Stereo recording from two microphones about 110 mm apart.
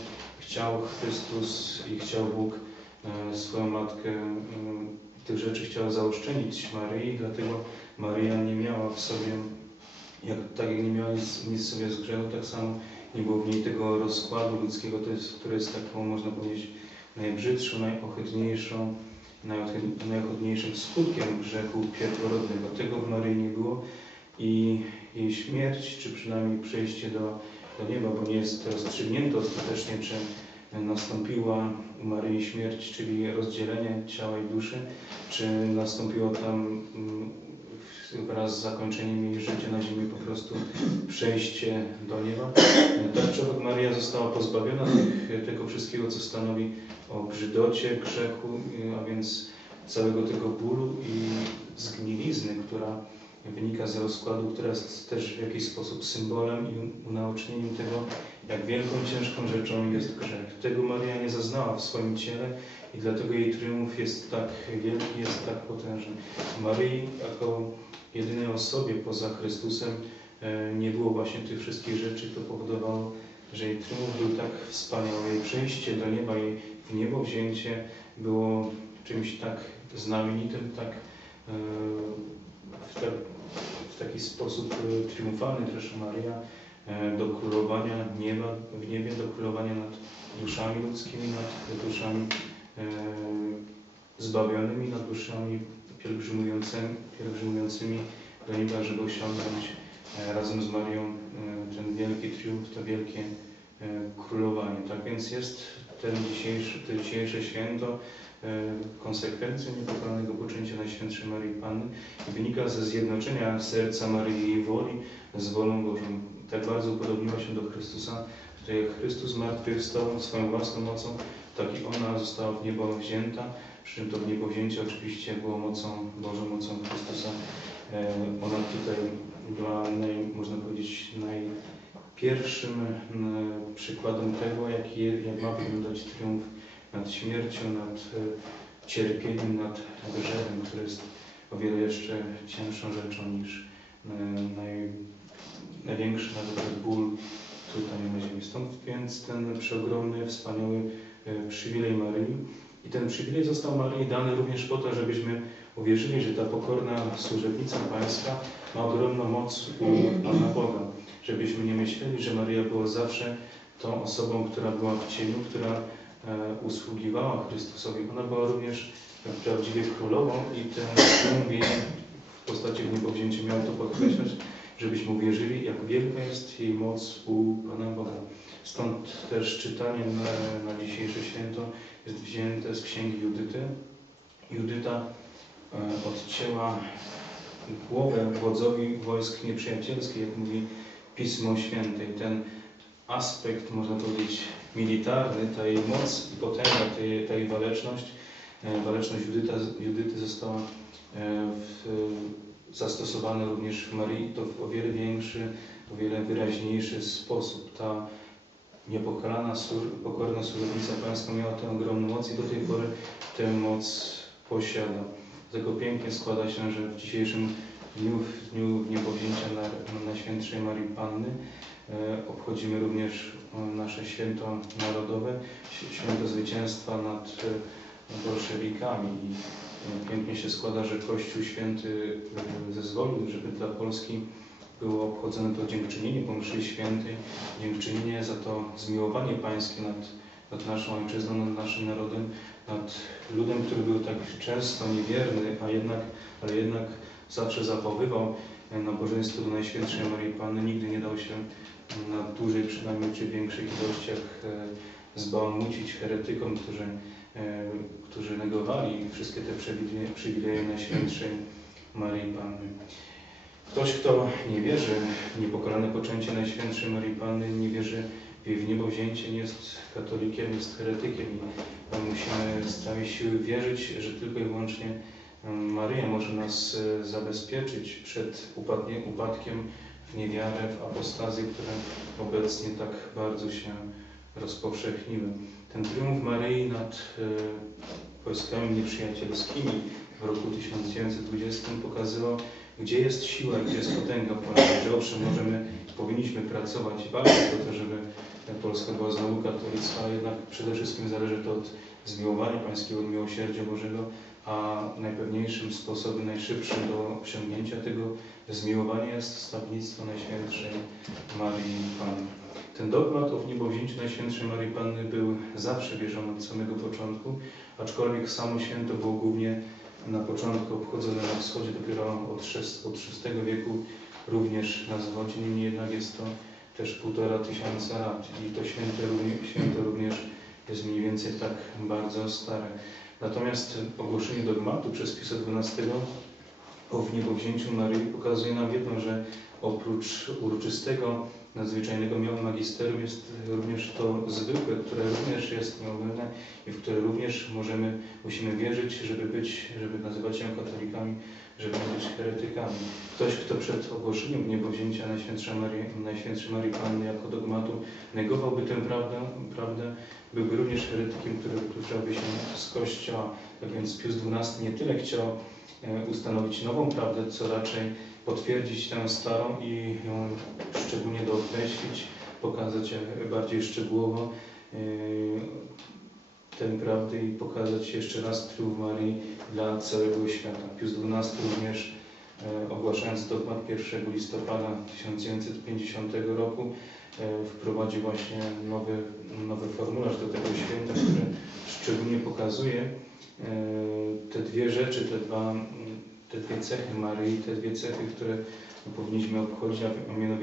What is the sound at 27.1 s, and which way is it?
Speech, 15° right (ahead or behind).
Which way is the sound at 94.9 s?
5° right (ahead or behind).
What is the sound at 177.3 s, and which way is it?
Music, 20° right (ahead or behind).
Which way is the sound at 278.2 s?
15° right (ahead or behind).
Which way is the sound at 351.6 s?
5° right (ahead or behind).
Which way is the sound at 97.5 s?
5° right (ahead or behind).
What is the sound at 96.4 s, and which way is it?
Speech, 15° right (ahead or behind).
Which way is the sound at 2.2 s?
15° right (ahead or behind).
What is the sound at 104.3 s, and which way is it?
A man's voice, 10° right (ahead or behind).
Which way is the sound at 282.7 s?
15° right (ahead or behind).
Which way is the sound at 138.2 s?
20° right (ahead or behind).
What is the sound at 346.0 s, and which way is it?
A man's voice, 15° right (ahead or behind).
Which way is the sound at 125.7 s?
Centre (ahead or behind).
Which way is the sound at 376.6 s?
25° right (ahead or behind).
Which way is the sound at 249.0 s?
5° right (ahead or behind).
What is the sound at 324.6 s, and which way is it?
A man's voice, centre (ahead or behind).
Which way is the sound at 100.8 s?
15° right (ahead or behind).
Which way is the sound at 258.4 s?
10° right (ahead or behind).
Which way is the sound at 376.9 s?
15° right (ahead or behind).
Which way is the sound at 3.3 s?
Centre (ahead or behind).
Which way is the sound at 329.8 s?
15° right (ahead or behind).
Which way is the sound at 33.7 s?
15° right (ahead or behind).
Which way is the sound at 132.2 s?
5° right (ahead or behind).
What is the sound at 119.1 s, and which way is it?
A man's voice, 5° right (ahead or behind).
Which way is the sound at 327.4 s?
5° right (ahead or behind).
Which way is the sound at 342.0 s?
15° right (ahead or behind).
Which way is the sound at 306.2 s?
5° right (ahead or behind).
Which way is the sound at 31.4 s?
15° right (ahead or behind).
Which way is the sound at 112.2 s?
5° right (ahead or behind).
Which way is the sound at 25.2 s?
10° right (ahead or behind).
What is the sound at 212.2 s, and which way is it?
Speech, 5° right (ahead or behind).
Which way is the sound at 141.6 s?
15° right (ahead or behind).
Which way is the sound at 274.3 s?
15° right (ahead or behind).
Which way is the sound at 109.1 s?
5° right (ahead or behind).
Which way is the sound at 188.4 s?
5° right (ahead or behind).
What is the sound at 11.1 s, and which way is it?
A man's voice, centre (ahead or behind).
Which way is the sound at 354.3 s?
15° right (ahead or behind).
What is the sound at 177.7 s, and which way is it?
A man's voice, 15° right (ahead or behind).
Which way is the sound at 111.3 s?
15° right (ahead or behind).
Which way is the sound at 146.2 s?
5° right (ahead or behind).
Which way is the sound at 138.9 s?
5° right (ahead or behind).